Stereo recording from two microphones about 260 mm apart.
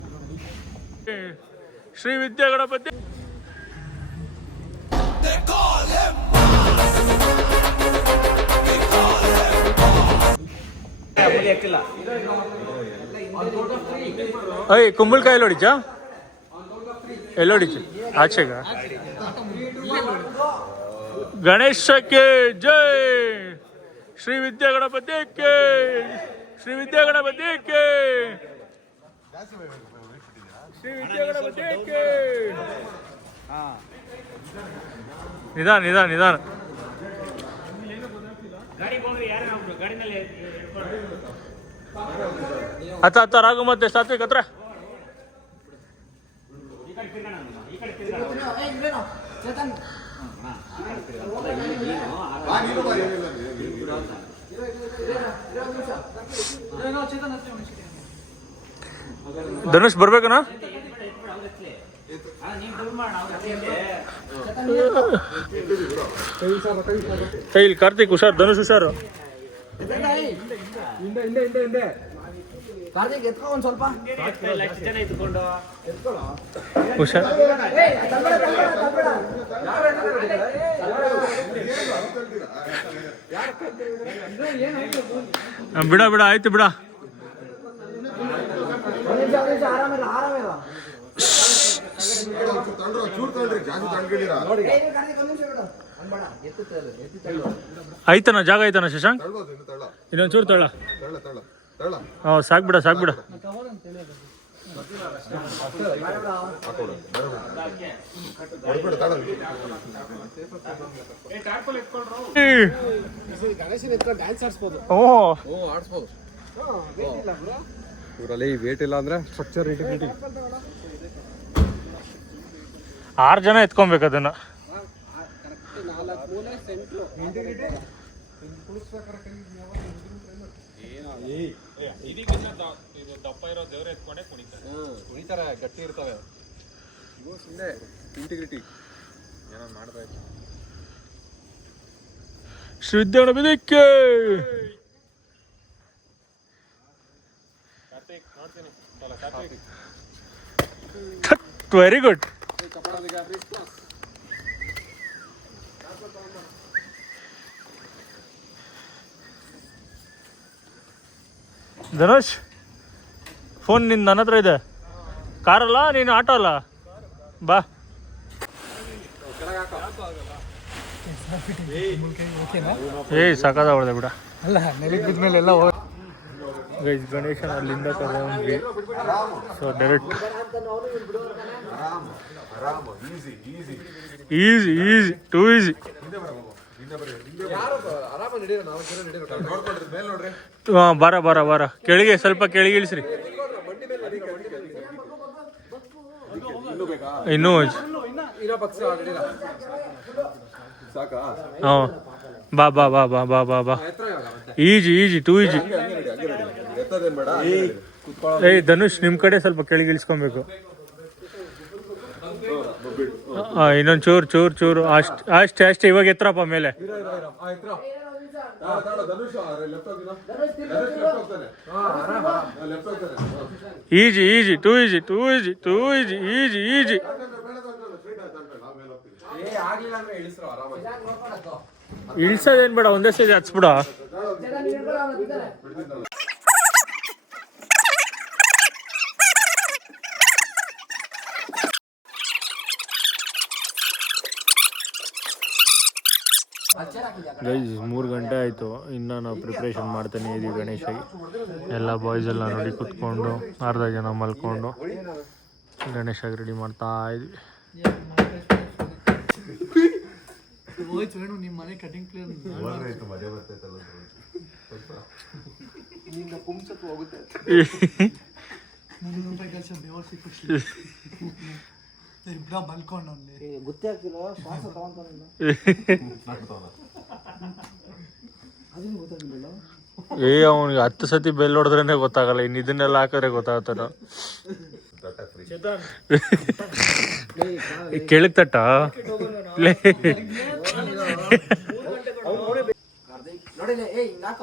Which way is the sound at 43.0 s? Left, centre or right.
Centre.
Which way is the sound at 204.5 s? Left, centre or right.
Centre.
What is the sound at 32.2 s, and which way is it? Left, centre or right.
A man's voice, centre.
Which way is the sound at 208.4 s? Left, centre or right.
Centre.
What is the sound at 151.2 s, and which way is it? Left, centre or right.
Speech, centre.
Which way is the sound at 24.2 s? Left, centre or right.
Centre.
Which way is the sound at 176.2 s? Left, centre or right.
Centre.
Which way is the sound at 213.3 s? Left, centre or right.
Centre.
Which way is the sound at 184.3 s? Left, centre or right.
Centre.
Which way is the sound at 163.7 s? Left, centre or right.
Centre.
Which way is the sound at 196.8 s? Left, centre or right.
Centre.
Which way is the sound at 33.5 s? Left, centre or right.
Left.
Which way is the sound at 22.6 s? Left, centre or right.
Centre.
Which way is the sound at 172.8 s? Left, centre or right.
Centre.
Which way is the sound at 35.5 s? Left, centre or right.
Centre.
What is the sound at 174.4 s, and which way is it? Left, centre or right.
A man's voice, left.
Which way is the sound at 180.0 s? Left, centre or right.
Centre.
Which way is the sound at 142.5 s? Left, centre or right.
Centre.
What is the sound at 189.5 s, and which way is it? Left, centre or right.
A man's voice, centre.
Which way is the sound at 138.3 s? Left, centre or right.
Centre.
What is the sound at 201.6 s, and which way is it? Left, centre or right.
A man's voice, centre.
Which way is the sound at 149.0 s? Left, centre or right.
Right.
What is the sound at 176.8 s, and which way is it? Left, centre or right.
A man's voice, centre.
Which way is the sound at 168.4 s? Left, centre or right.
Centre.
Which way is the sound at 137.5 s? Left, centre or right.
Centre.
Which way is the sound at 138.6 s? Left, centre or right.
Centre.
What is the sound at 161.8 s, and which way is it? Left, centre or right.
Speech, centre.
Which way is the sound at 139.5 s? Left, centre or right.
Centre.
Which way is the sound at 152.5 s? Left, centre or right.
Right.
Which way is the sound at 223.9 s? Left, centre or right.
Centre.